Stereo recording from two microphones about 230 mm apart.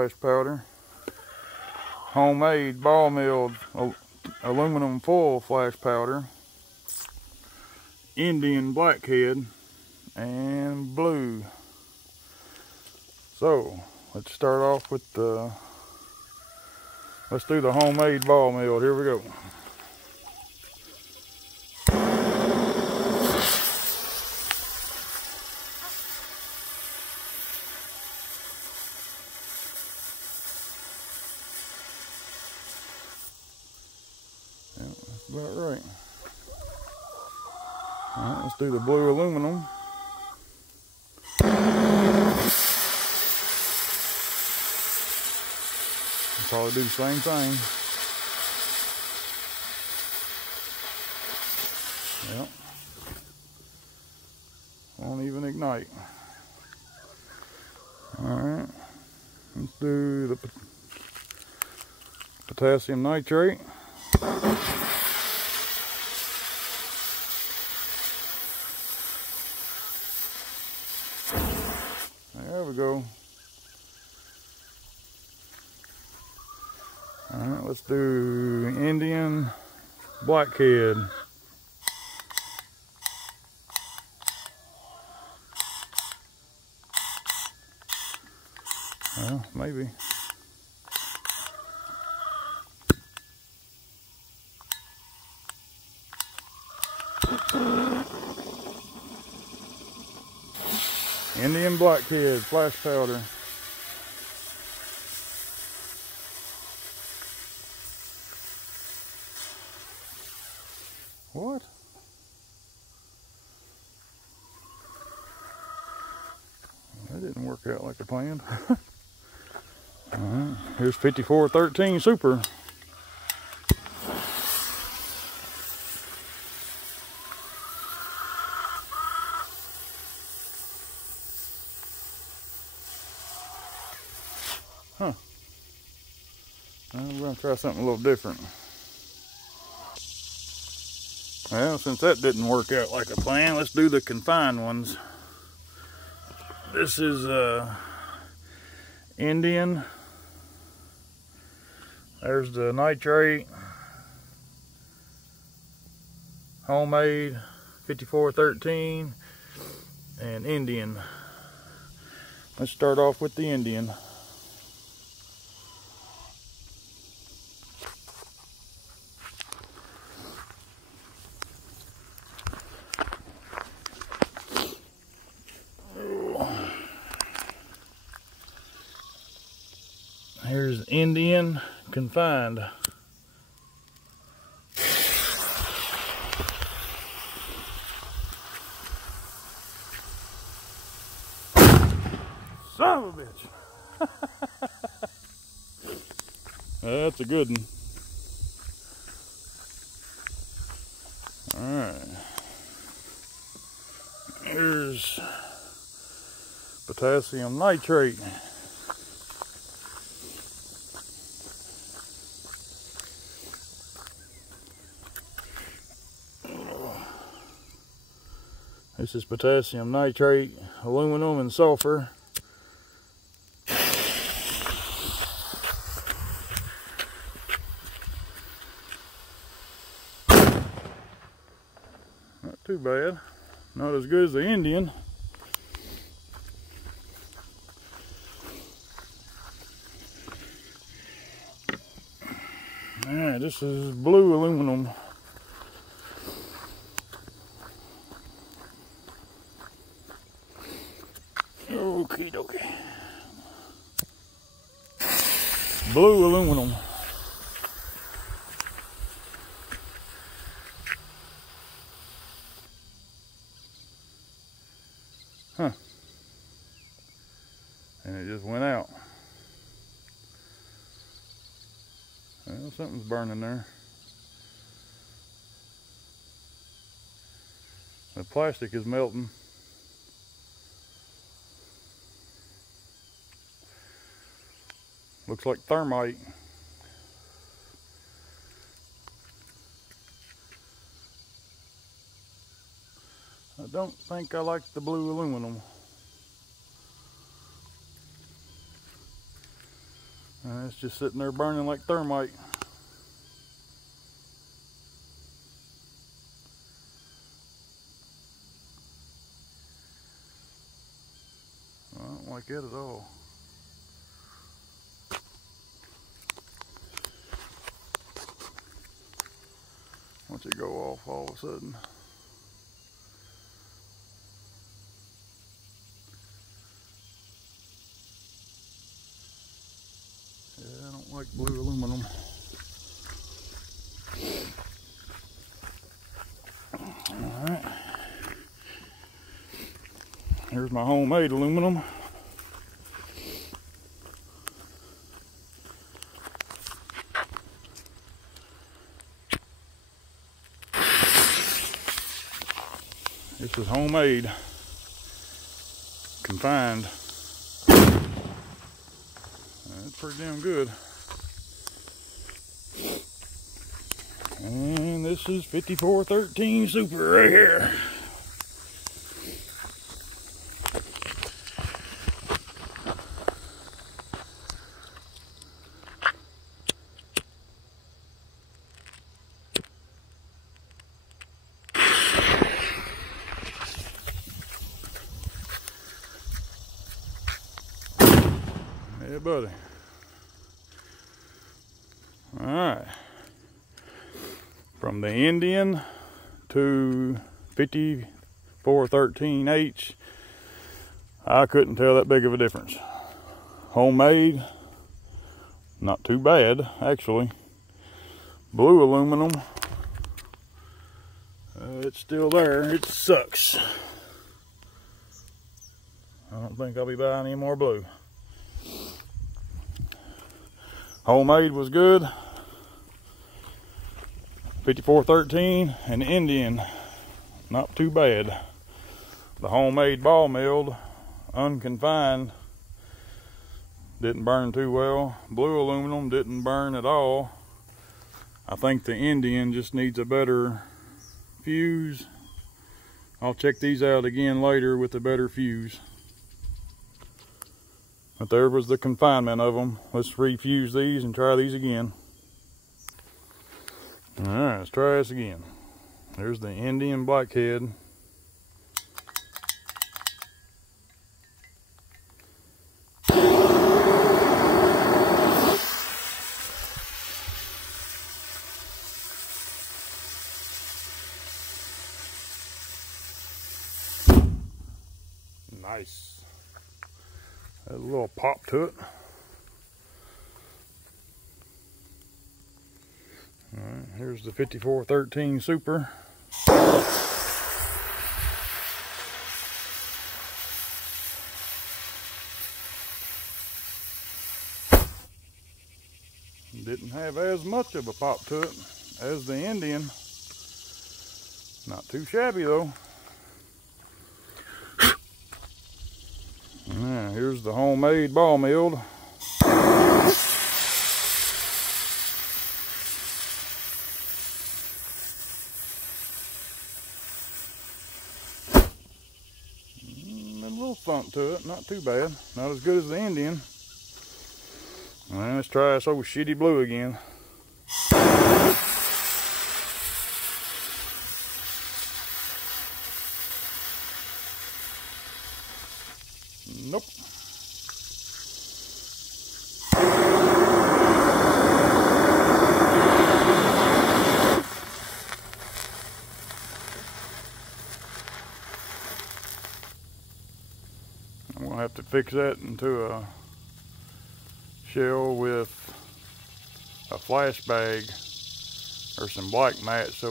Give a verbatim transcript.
powder. Homemade ball milled aluminum foil flash powder. Indian blackhead and blue. So let's start off with the, let's do the homemade ball milled. Here we go. Yeah, that's about right. All right, let's do the blue aluminum. Probably do the same thing. Yep. Won't even ignite. Alright. Let's do the potassium nitrate. There we go. Alright, let's do Indian blackhead. Well, maybe. Indian blackhead flash powder. What? That didn't work out like I planned. Alright, here's fifty-four thirteen Super. Huh. Well, we're going to try something a little different. Well, since that didn't work out like a plan, let's do the confined ones. This is uh, Indian. There's the nitrate. Homemade fifty-four thirteen and Indian. Let's start off with the Indian. Here's Indian confined. Son of a bitch. That's a good one. Alright. Here's potassium nitrate. This is potassium nitrate, aluminum, and sulfur. Not too bad. Not as good as the Indian. Alright, this is blue aluminum. Okie dokie. Blue aluminum. Huh. And it just went out. Well, something's burning there. The plastic is melting. Looks like thermite. I don't think I like the blue aluminum. And it's just sitting there burning like thermite. I don't like it at all. Once it go off all of a sudden. Yeah, I don't like blue aluminum. Alright. Here's my homemade aluminum. This is homemade, confined. That's pretty damn good. And this is fifty-four thirteen Super right here. Yeah, buddy. All right. From the Indian to fifty-four thirteen H, I couldn't tell that big of a difference. Homemade, not too bad, actually. Blue aluminum, uh, it's still there. It sucks. I don't think I'll be buying any more blue. Homemade was good. fifty-four thirteen and the Indian, not too bad. The homemade ball milled, unconfined, didn't burn too well. Blue aluminum didn't burn at all. I think the Indian just needs a better fuse. I'll check these out again later with a better fuse. But there was the confinement of them. Let's refuse these and try these again. All right, let's try this again. There's the Indian blackhead. Nice. There's a little pop to it. All right, here's the fifty-four thirteen Super. Didn't have as much of a pop to it as the Indian. Not too shabby though. Now, here's the homemade ball milled. Mm, a little thump to it, not too bad. Not as good as the Indian. All right, let's try this old shitty blue again. Nope. I'm gonna have to fix that into a shell with a flash bag or some black mats so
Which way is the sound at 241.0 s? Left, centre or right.
Left.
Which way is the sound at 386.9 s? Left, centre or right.
Right.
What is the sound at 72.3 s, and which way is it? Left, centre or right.
Speech, right.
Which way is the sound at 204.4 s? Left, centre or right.
Left.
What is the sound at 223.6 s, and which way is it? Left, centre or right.
Snake, centre.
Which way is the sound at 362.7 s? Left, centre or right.
Left.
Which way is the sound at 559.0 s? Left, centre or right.
Centre.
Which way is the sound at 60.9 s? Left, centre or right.
Right.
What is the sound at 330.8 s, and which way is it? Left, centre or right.
Speech, centre.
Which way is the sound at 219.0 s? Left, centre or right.
Centre.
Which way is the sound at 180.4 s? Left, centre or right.
Left.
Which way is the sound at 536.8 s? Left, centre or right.
Right.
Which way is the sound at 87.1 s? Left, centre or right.
Centre.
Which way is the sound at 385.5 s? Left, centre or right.
Right.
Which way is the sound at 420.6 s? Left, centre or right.
Left.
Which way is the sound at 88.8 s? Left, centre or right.
Centre.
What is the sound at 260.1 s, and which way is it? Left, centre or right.
Vehicle, centre.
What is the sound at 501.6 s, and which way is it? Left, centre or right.
Speech, centre.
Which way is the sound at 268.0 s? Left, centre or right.
Centre.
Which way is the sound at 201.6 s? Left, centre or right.
Left.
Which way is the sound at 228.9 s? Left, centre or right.
Right.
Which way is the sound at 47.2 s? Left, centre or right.
Right.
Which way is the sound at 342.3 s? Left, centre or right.
Right.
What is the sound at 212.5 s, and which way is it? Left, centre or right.
Walk, right.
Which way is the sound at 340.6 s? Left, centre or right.
Left.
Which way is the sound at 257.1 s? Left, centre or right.
Centre.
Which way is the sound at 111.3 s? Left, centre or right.
Right.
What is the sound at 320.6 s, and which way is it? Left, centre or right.
Speech, centre.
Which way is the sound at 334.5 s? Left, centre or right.
Right.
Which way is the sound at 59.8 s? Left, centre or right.
Centre.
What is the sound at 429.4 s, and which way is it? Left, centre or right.
Speech, centre.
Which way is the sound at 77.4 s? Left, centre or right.
Centre.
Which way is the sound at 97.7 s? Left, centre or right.
Centre.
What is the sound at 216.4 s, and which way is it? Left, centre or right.
Wild animals, left.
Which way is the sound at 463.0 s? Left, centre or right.
Left.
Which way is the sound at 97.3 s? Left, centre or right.
Left.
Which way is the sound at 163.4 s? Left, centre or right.
Centre.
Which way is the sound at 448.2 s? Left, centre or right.
Centre.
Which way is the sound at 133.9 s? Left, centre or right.
Centre.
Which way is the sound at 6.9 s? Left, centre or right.
Centre.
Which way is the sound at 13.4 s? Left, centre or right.
Centre.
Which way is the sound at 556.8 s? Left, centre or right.
Centre.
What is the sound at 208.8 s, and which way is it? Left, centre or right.
Snake, right.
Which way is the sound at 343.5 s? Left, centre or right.
Right.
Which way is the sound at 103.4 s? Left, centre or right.
Centre.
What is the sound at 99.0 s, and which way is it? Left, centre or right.
Engine, centre.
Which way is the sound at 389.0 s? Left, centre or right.
Centre.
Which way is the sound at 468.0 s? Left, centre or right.
Centre.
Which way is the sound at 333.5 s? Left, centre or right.
Right.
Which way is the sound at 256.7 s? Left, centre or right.
Centre.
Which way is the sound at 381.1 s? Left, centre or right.
Left.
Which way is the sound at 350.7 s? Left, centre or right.
Left.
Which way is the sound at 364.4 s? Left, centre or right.
Left.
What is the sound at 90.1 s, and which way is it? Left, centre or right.
Camera, centre.